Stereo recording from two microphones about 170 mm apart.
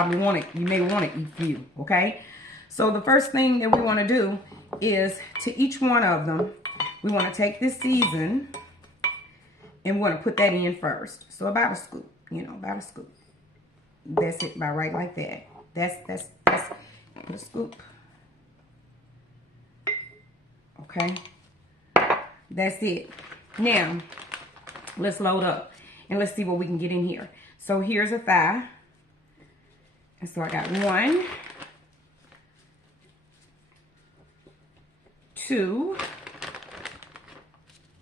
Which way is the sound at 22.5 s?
15° left (ahead or behind).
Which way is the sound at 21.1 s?
30° left (ahead or behind).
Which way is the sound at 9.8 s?
15° left (ahead or behind).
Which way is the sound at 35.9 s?
5° right (ahead or behind).